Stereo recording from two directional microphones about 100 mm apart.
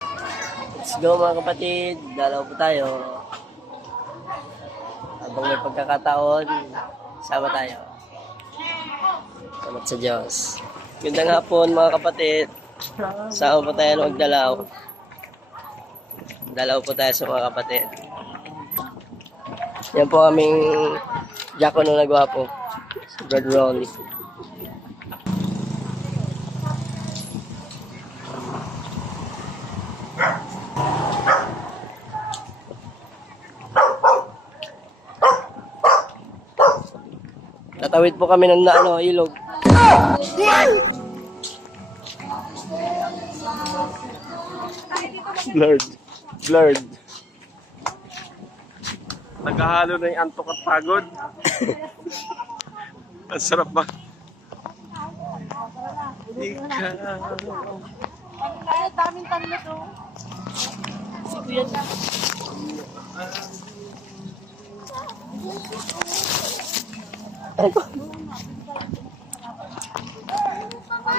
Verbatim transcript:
Let's go mga kapatid. Dalaw po tayo. Habang may pagkakataon, sama tayo. Salamat sa Diyos. Gandang hapon mga kapatid. Sama po tayo magdalaw. Dalaw po tayo sa mga kapatid. Yan po aming Jaco nung nagawa po. Si Brad Ronnie. Tatawid po kami ng ano, ilog. Blurred. Blurred. Naghahalo na yung antok at pagod. Ang sarap ba? Ikaw. Ay, daming tanlo to. Kuya na.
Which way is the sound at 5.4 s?
10° right (ahead or behind).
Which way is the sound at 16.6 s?
5° right (ahead or behind).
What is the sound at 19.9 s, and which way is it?
Speech, 20° left (ahead or behind).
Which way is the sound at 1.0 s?
20° right (ahead or behind).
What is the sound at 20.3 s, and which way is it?
A man's voice, centre (ahead or behind).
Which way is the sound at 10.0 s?
Centre (ahead or behind).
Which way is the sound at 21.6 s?
5° left (ahead or behind).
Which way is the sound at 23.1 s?
5° left (ahead or behind).